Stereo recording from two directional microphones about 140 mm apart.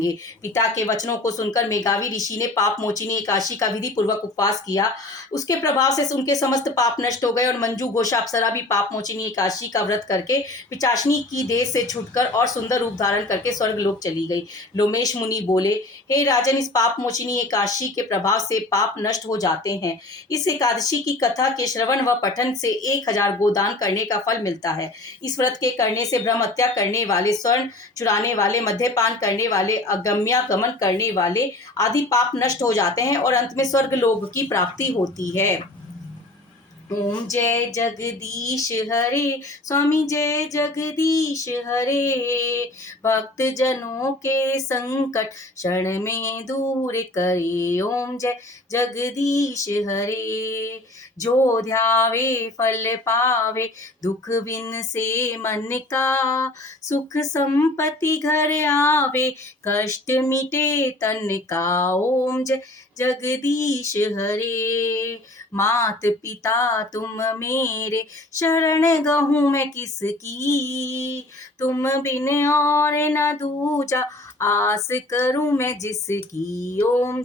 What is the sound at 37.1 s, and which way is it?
Speech, 20° left (ahead or behind).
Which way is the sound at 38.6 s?
20° left (ahead or behind).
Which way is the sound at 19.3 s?
25° left (ahead or behind).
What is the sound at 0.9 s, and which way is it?
Speech, 25° left (ahead or behind).